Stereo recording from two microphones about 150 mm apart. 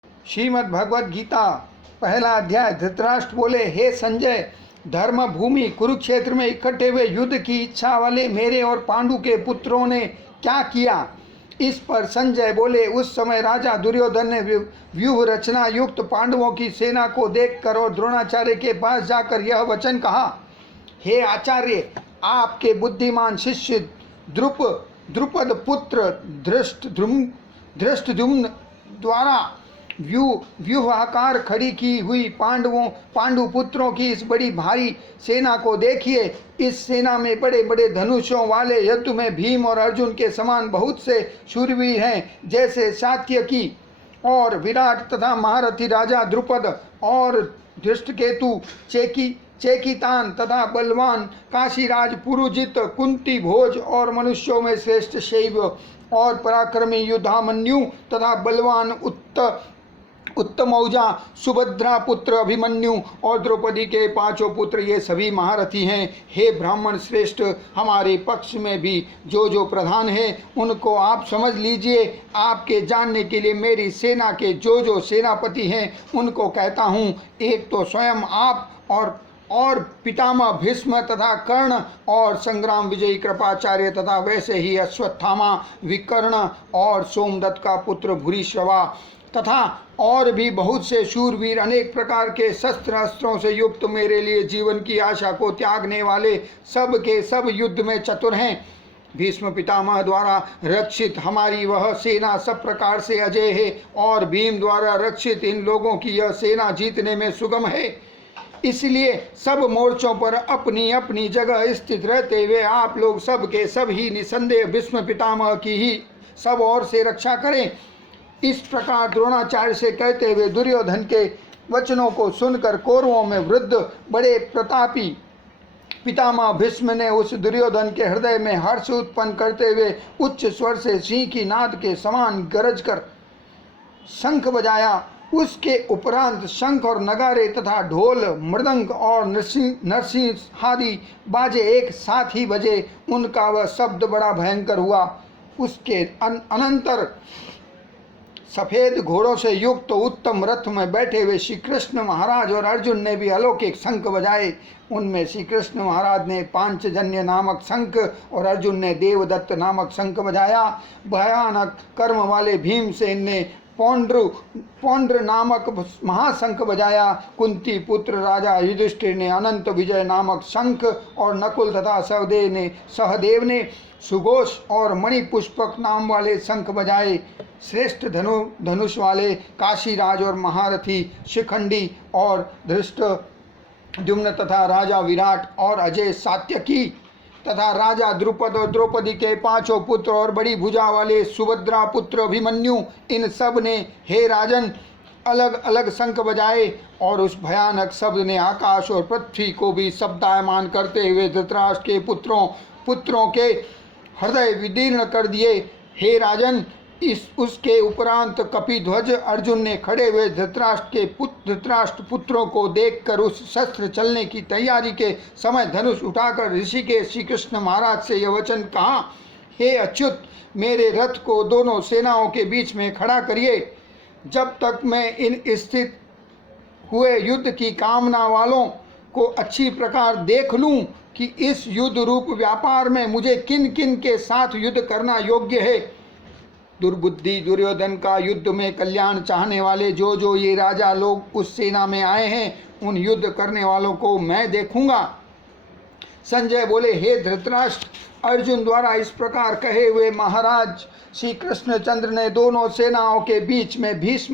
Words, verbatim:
श्रीमद् भगवद गीता पहला अध्याय। धृतराष्ट्र बोले, हे संजय, धर्म भूमि कुरुक्षेत्र में इकट्ठे हुए युद्ध की इच्छा वाले मेरे और पांडु के पुत्रों ने क्या किया? इस पर संजय बोले, उस समय राजा दुर्योधन ने व्यूह रचना युक्त पांडवों की सेना को देखकर और द्रोणाचार्य के पास जाकर यह वचन कहा, हे आचार्य, आपके बुद्धिमान शिष्य द्रुप द्रुपद पुत्र धृष्टद्युम्न धृष्टद्युम्न द्वारा व्यूह व्यूहाकार खड़ी की हुई पांडवों पांडु पुत्रों की इस बड़ी भारी सेना को देखिए। इस सेना में बड़े बड़े धनुषों वाले यद्दु में भीम और अर्जुन के समान बहुत से शूरवीर हैं, जैसे सात्यकी और विराट तथा महारथी राजा द्रुपद और धृष्टकेतु, चेकी चेकितान तथा बलवान काशीराज पुरुजित, कुंती भोज और मनुष्यों में श्रेष्ठ शैव और पराक्रमी युद्धामन्यु तथा बलवान उत्त उत्तमौजा, सुभद्रा पुत्र अभिमन्यु और द्रौपदी के पांचों पुत्र, ये सभी महारथी हैं। हे ब्राह्मण श्रेष्ठ, हमारे पक्ष में भी जो जो प्रधान हैं उनको आप समझ लीजिए। आपके जानने के लिए मेरी सेना के जो जो सेनापति हैं उनको कहता हूँ। एक तो स्वयं आप और और पितामह भीष्म तथा कर्ण और संग्राम विजयी कृपाचार्य तथा वैसे ही अश्वत्थामा, विकर्ण और सोमदत्त का पुत्र भूरिश्रवा तथा और भी बहुत से शूरवीर, अनेक प्रकार के शस्त्र अस्त्रों से युक्त, मेरे लिए जीवन की आशा को त्यागने वाले, सब के सब युद्ध में चतुर हैं। भीष्म पितामह द्वारा रक्षित हमारी वह सेना सब प्रकार से अजय है और भीम द्वारा रक्षित इन लोगों की यह सेना जीतने में सुगम है। इसलिए सब मोर्चों पर अपनी अपनी जगह स्थित रहते हुए आप लोग सब के सब ही निसंदेह भीष्म पितामह की ही सब ओर से रक्षा करें। इस प्रकार द्रोणाचार्य से कहते हुए दुर्योधन के वचनों को सुनकर कौरवों में वृद्ध बड़े प्रतापी पितामह भीष्म ने उस दुर्योधन के हृदय में हर्ष उत्पन्न करते हुए उच्च स्वर से सिंह की नाद के समान गरज कर शंख बजाया। उसके उपरांत शंख और नगारे तथा ढोल, मृदंग और नरसिंहादि बाजे एक साथ ही बजे। उनका वह शब्द बड़ा भयंकर हुआ। उसके अनंतर सफ़ेद घोड़ों से युक्त तो उत्तम रथ में बैठे हुए श्री कृष्ण महाराज और अर्जुन ने भी अलौकिक शंख बजाए। उनमें श्री कृष्ण महाराज ने पांचजन्य नामक शंख और अर्जुन ने देवदत्त नामक शंख बजाया। भयानक कर्म वाले भीमसेन ने पौंड्र पौंड्र नामक महाशंख बजाया। कुंती पुत्र राजा युधिष्ठिर ने अनंत विजय नामक शंख और नकुल तथा सहदेव ने सहदेव ने सुघोष और मणिपुष्पक नाम वाले शंख बजाए। श्रेष्ठ धनु धनुष वाले काशीराज और महारथी शिखंडी और धृष्टद्युम्न तथा राजा विराट और अजय सात्यकी तथा राजा द्रुपद और द्रौपदी के पांचों पुत्र और बड़ी भुजा वाले सुभद्रा पुत्र अभिमन्यु, इन सब ने हे राजन अलग अलग शंख बजाए। और उस भयानक शब्द ने आकाश और पृथ्वी को भी शब्दायमान करते हुए धृतराष्ट्र के पुत्रों पुत्रों के हृदय विदीर्ण कर दिए। हे राजन, इस उसके उपरांत कपिध्वज अर्जुन ने खड़े हुए धृतराष्ट्र के पुत्र धृतराष्ट्र पुत्रों को देखकर उस शस्त्र चलने की तैयारी के समय धनुष उठाकर ऋषि के श्री कृष्ण महाराज से यह वचन कहा, हे अच्युत, मेरे रथ को दोनों सेनाओं के बीच में खड़ा करिए। जब तक मैं इन स्थित हुए युद्ध की कामना वालों को अच्छी प्रकार देख लूं कि इस युद्ध रूप व्यापार में मुझे किन किन के साथ युद्ध करना योग्य है। दुर्बुद्धि दुर्योधन का युद्ध में कल्याण चाहने वाले जो जो ये राजा लोग उस सेना में आए हैं, उन युद्ध करने वालों को मैं देखूंगा। संजय बोले, हे धृतराष्ट्र, अर्जुन द्वारा इस प्रकार कहे हुए महाराज श्री कृष्णचंद्र ने दोनों सेनाओं के बीच में भीष्म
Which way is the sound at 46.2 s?
35° left (ahead or behind).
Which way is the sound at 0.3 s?
35° left (ahead or behind).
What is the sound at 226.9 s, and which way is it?
A man's voice, 40° left (ahead or behind).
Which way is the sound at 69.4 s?
35° left (ahead or behind).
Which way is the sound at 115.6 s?
45° left (ahead or behind).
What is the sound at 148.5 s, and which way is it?
A man's voice, 40° left (ahead or behind).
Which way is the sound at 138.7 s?
35° left (ahead or behind).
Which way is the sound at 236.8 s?
45° left (ahead or behind).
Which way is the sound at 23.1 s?
35° left (ahead or behind).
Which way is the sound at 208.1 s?
40° left (ahead or behind).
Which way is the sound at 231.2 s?
40° left (ahead or behind).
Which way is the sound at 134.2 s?
35° left (ahead or behind).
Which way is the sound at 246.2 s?
40° left (ahead or behind).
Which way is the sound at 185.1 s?
40° left (ahead or behind).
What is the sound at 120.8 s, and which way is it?
Speech, 25° left (ahead or behind).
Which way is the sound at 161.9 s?
40° left (ahead or behind).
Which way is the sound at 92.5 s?
40° left (ahead or behind).